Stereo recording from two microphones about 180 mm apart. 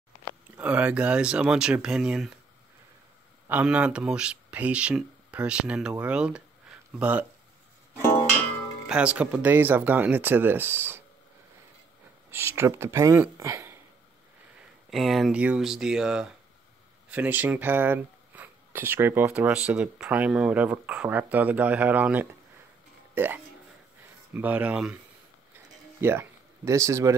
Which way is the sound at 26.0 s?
15° right (ahead or behind).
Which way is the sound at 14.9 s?
Centre (ahead or behind).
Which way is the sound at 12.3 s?
15° right (ahead or behind).